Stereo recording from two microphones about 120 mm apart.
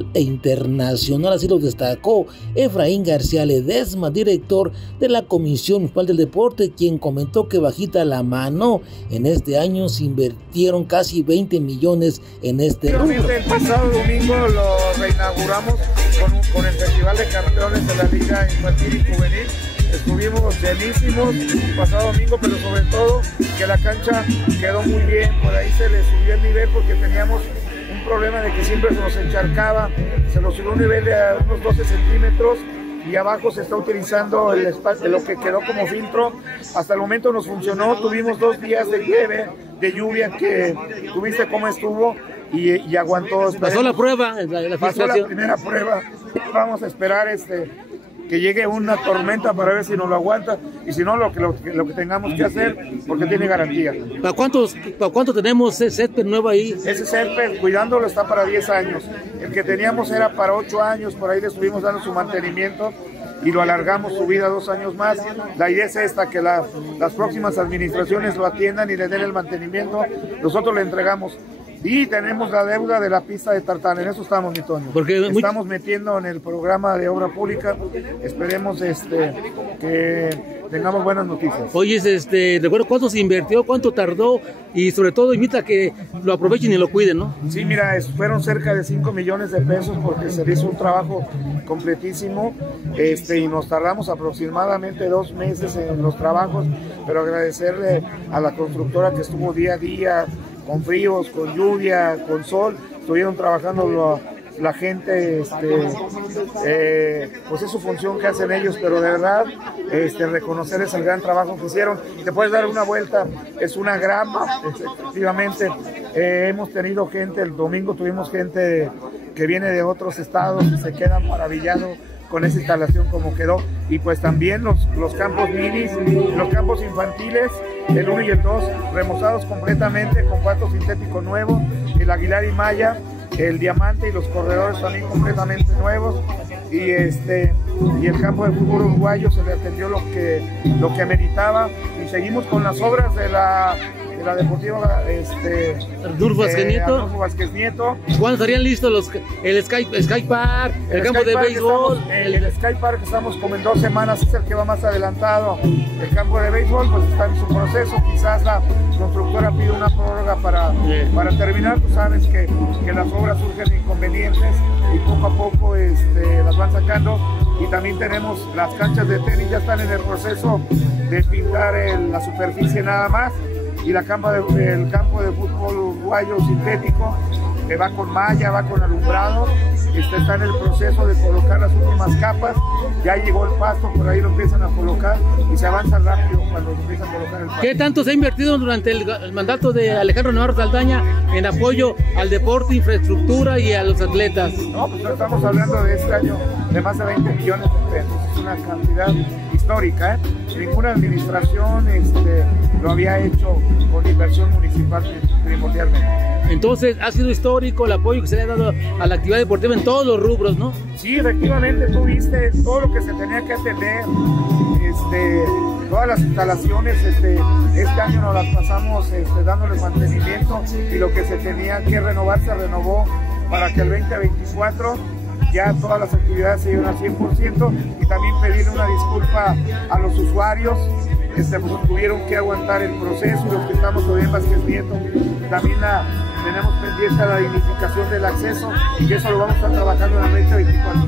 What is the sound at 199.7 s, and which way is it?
Speech, 10° right (ahead or behind).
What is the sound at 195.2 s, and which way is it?
Speech, 10° right (ahead or behind).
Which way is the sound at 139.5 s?
10° right (ahead or behind).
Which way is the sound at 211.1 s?
20° right (ahead or behind).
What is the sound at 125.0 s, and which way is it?
Speech, centre (ahead or behind).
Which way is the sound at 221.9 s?
25° right (ahead or behind).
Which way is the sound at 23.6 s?
15° right (ahead or behind).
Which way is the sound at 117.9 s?
15° right (ahead or behind).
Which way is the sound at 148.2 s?
Centre (ahead or behind).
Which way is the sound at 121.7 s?
10° right (ahead or behind).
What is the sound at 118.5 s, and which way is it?
Speech, centre (ahead or behind).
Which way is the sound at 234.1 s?
10° right (ahead or behind).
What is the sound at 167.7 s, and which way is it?
Speech, 15° right (ahead or behind).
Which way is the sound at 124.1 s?
5° right (ahead or behind).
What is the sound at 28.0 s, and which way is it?
A man's voice, 10° right (ahead or behind).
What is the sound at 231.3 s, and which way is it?
Music, 15° right (ahead or behind).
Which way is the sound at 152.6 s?
25° right (ahead or behind).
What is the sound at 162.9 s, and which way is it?
Speech, 5° left (ahead or behind).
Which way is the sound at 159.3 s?
20° right (ahead or behind).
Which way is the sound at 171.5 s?
Centre (ahead or behind).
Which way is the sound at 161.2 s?
25° right (ahead or behind).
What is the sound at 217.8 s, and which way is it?
Speech, 15° right (ahead or behind).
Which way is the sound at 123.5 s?
25° right (ahead or behind).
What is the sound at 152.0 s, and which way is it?
Speech, 35° right (ahead or behind).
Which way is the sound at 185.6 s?
5° right (ahead or behind).